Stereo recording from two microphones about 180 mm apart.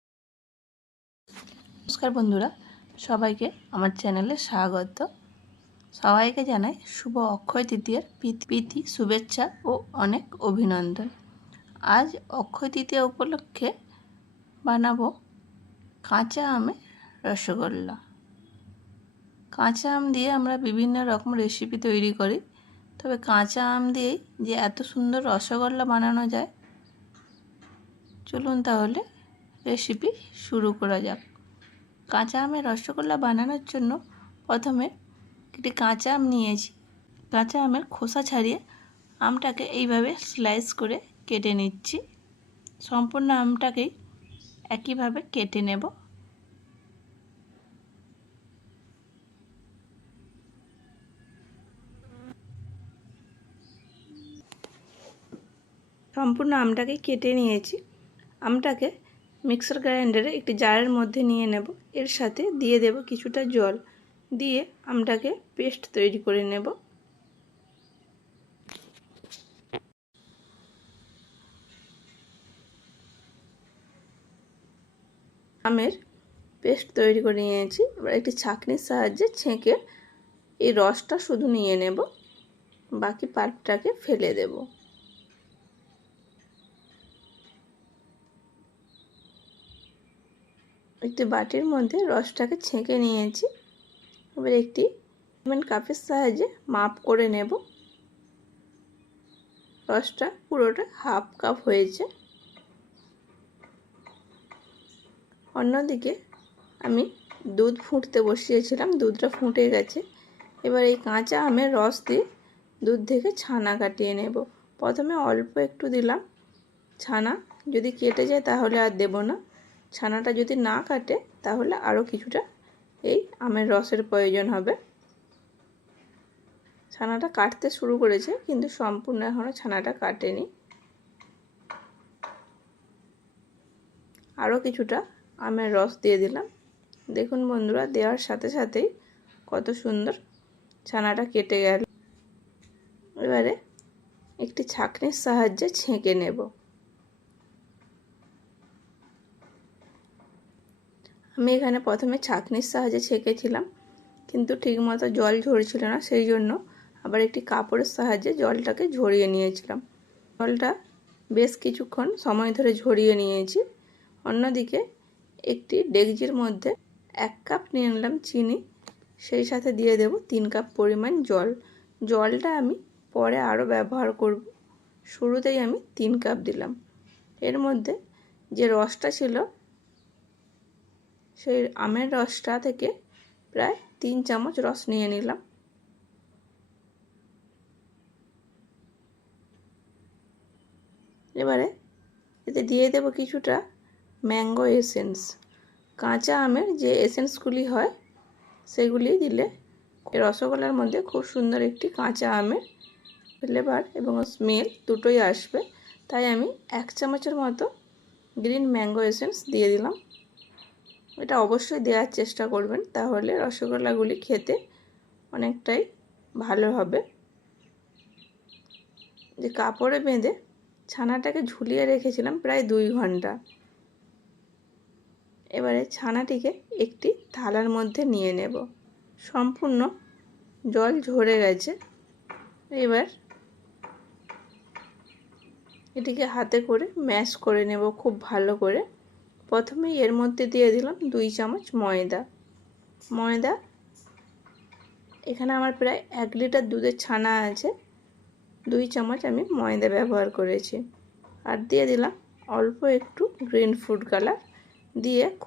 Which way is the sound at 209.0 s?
20° left (ahead or behind).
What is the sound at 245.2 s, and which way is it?
A woman's voice, 20° left (ahead or behind).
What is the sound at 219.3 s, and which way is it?
A woman's voice, 20° left (ahead or behind).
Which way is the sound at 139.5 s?
20° left (ahead or behind).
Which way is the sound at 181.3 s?
20° left (ahead or behind).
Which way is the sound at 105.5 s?
15° left (ahead or behind).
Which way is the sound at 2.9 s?
25° left (ahead or behind).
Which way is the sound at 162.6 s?
15° left (ahead or behind).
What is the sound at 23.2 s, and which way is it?
A woman's voice, 30° left (ahead or behind).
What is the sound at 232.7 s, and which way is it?
A woman's voice, 20° left (ahead or behind).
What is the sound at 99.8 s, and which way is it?
Speech, 20° left (ahead or behind).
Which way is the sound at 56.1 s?
5° left (ahead or behind).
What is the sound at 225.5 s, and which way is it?
A woman's voice, 20° left (ahead or behind).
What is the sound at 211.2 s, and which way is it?
A woman's voice, 20° left (ahead or behind).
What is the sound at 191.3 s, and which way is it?
Speech, 20° left (ahead or behind).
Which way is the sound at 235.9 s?
20° left (ahead or behind).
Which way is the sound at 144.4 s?
20° left (ahead or behind).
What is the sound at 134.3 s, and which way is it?
Speech, 15° left (ahead or behind).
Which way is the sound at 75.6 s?
15° left (ahead or behind).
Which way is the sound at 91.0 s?
20° left (ahead or behind).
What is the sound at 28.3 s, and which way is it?
A woman's voice, 25° left (ahead or behind).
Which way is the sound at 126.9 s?
20° left (ahead or behind).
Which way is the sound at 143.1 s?
20° left (ahead or behind).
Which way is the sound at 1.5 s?
25° left (ahead or behind).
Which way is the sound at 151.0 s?
20° left (ahead or behind).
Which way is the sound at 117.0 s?
20° left (ahead or behind).